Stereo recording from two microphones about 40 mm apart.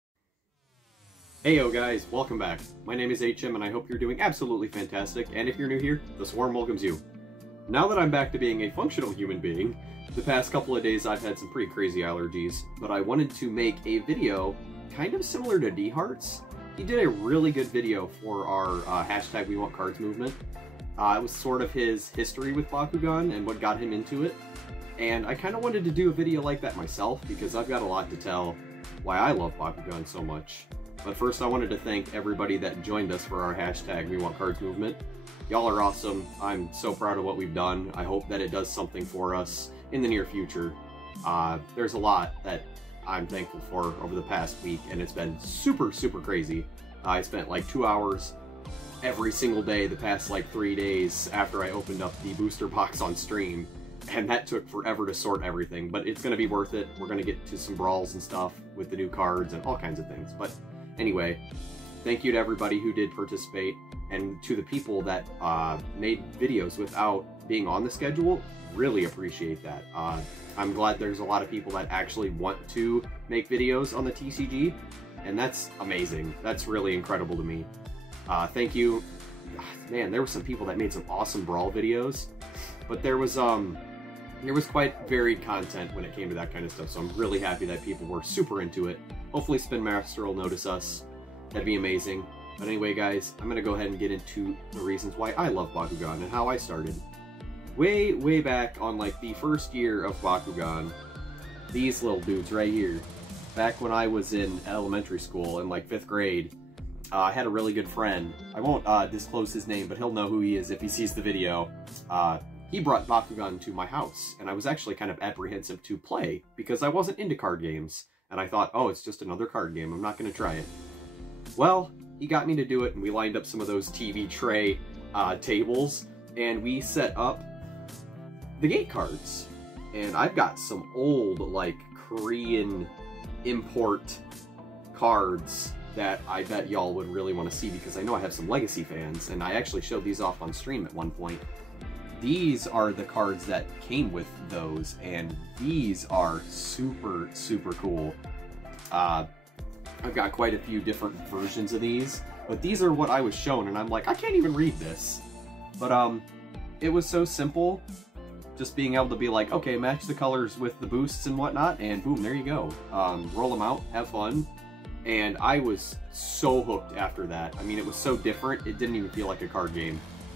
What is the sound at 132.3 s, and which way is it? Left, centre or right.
Speech, right.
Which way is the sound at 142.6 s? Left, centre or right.
Centre.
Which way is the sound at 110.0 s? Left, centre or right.
Right.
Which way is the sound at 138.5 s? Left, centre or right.
Right.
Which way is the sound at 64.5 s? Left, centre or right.
Right.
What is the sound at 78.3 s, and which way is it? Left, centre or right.
Speech, right.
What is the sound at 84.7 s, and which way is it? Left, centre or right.
Speech, right.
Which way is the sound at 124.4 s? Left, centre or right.
Centre.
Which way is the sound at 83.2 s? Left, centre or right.
Right.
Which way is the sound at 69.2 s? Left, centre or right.
Centre.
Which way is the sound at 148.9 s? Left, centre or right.
Right.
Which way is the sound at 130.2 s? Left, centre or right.
Right.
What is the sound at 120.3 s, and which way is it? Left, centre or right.
Speech, right.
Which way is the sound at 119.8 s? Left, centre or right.
Centre.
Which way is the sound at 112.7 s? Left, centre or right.
Right.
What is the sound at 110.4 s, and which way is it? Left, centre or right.
Speech, right.